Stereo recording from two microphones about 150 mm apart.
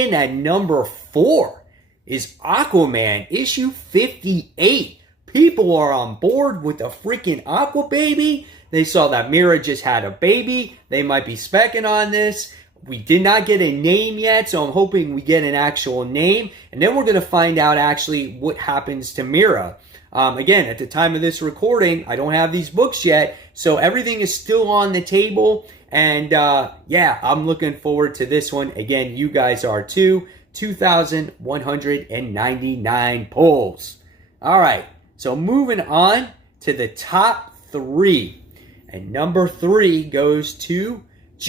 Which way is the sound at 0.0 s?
25° right (ahead or behind).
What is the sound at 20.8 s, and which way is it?
Speech, 30° right (ahead or behind).